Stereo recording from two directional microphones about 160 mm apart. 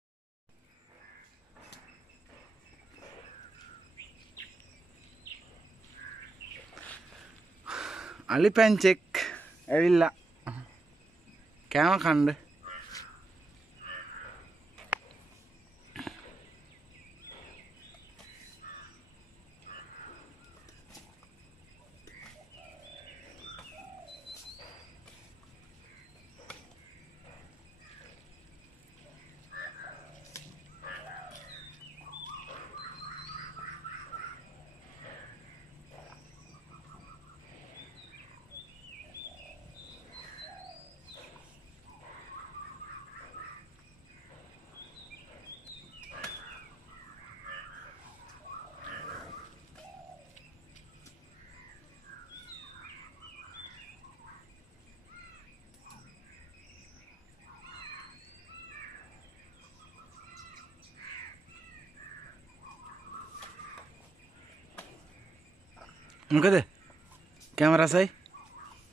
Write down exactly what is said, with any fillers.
අලි පැංචෙක් ඇවිල්ලා කෑම කන්න. මොකද කැම රසයි?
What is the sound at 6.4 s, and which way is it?
Bird, 20° right (ahead or behind).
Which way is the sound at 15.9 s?
Centre (ahead or behind).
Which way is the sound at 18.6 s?
70° left (ahead or behind).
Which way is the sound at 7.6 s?
5° right (ahead or behind).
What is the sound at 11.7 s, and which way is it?
Speech, centre (ahead or behind).